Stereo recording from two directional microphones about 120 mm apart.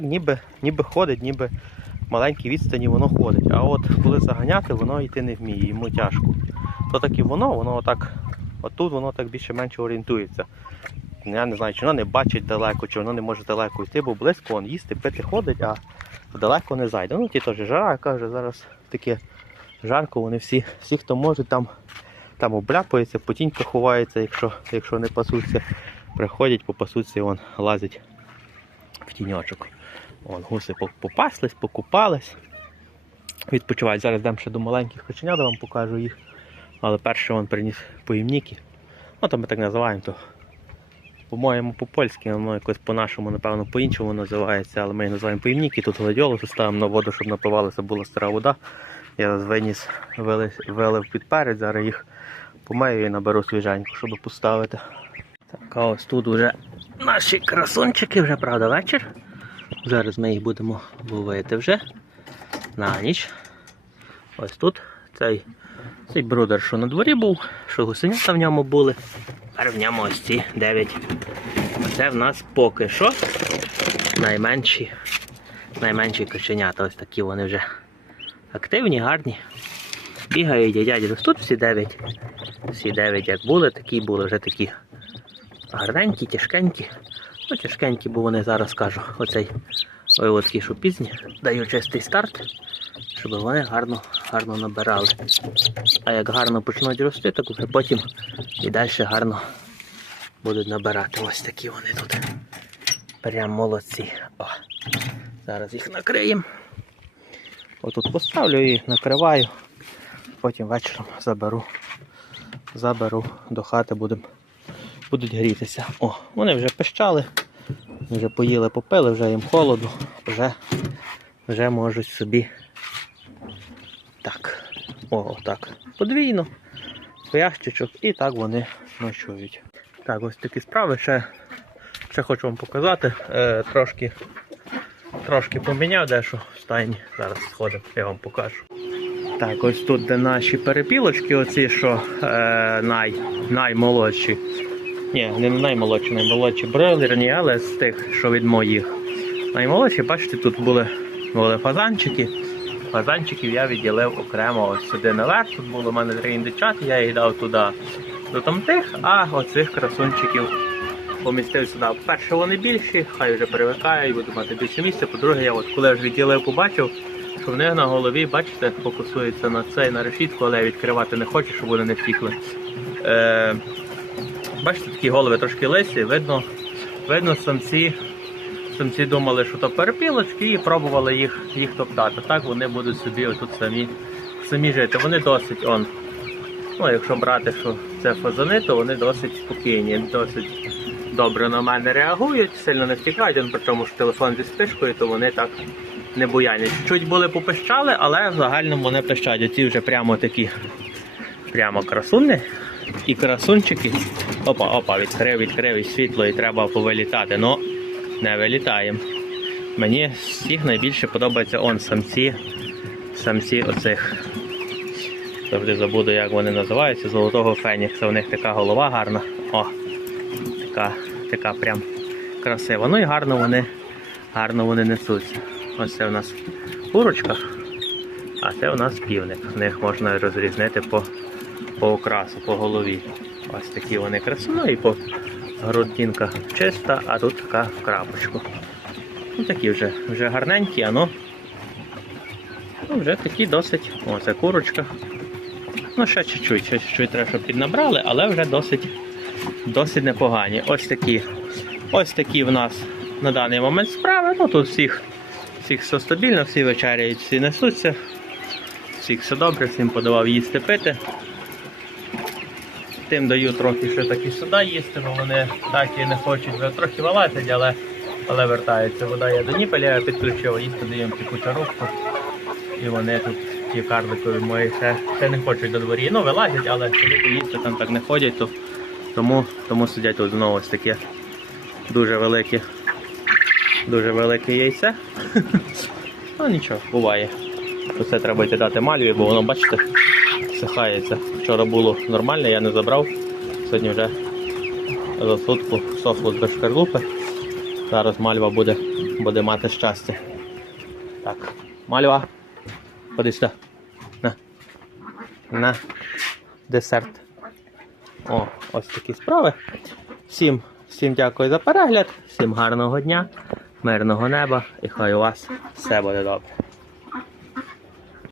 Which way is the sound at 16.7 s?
20° left (ahead or behind).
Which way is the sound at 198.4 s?
30° left (ahead or behind).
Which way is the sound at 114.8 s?
45° left (ahead or behind).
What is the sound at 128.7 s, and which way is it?
Speech, 15° left (ahead or behind).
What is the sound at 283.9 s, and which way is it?
Speech, 25° left (ahead or behind).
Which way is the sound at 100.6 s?
45° left (ahead or behind).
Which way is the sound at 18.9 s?
45° left (ahead or behind).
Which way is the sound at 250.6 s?
30° left (ahead or behind).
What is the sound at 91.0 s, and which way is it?
Speech, 40° left (ahead or behind).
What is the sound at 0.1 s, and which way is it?
Speech, 15° left (ahead or behind).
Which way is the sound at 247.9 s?
60° left (ahead or behind).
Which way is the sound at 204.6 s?
35° left (ahead or behind).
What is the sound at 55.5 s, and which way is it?
Speech, 30° left (ahead or behind).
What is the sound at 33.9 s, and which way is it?
Speech, 5° right (ahead or behind).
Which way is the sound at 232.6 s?
40° left (ahead or behind).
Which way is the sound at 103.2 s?
20° left (ahead or behind).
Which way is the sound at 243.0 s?
30° left (ahead or behind).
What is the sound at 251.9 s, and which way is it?
Speech, 45° left (ahead or behind).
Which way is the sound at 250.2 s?
40° left (ahead or behind).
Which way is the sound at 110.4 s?
25° left (ahead or behind).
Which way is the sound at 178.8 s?
10° left (ahead or behind).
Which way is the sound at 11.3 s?
10° left (ahead or behind).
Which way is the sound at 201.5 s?
15° left (ahead or behind).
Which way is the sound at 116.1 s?
45° left (ahead or behind).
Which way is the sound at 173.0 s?
5° left (ahead or behind).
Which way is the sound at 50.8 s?
20° left (ahead or behind).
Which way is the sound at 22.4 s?
20° left (ahead or behind).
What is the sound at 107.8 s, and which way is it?
Speech, 15° left (ahead or behind).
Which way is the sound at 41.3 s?
35° left (ahead or behind).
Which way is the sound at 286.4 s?
45° left (ahead or behind).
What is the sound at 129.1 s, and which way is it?
Speech, 35° left (ahead or behind).